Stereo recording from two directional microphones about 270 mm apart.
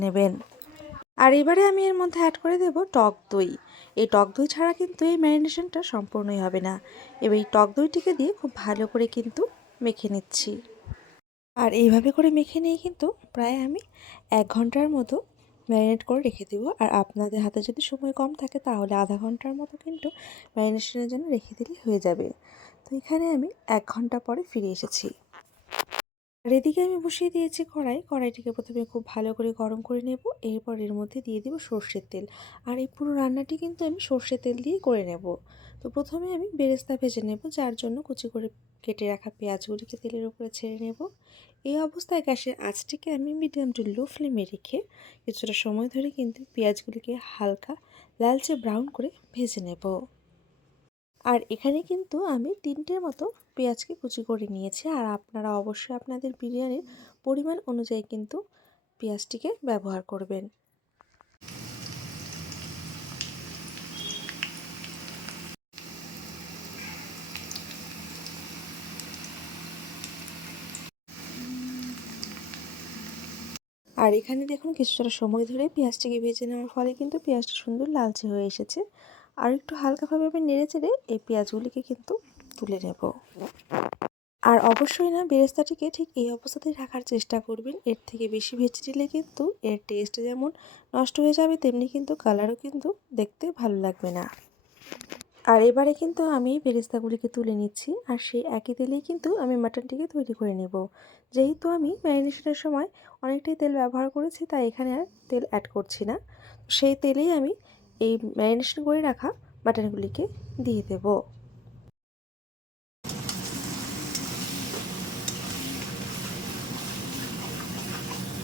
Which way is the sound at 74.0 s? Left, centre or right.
Left.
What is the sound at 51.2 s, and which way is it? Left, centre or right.
Speech, centre.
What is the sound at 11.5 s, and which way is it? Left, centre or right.
Speech, left.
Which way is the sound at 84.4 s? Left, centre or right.
Left.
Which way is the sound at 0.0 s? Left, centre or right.
Centre.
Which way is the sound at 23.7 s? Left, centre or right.
Centre.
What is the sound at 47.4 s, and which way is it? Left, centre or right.
Speech, left.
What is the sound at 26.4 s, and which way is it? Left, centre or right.
Speech, left.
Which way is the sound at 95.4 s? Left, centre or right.
Centre.